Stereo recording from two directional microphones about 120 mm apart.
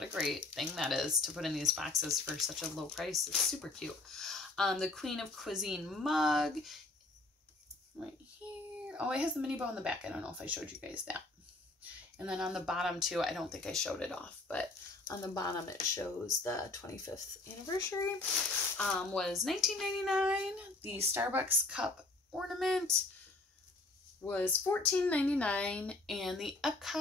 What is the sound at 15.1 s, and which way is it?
Speech, 25° left (ahead or behind).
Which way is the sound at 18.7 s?
5° left (ahead or behind).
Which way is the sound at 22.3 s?
Centre (ahead or behind).